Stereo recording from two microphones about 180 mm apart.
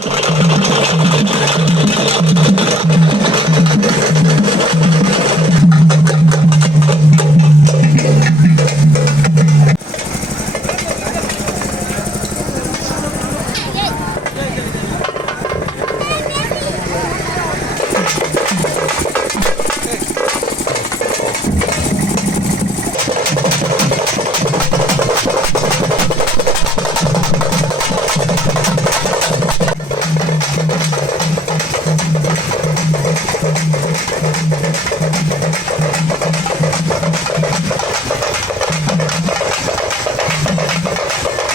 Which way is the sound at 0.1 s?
35° right (ahead or behind).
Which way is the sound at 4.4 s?
30° right (ahead or behind).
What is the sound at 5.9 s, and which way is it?
Music, 20° right (ahead or behind).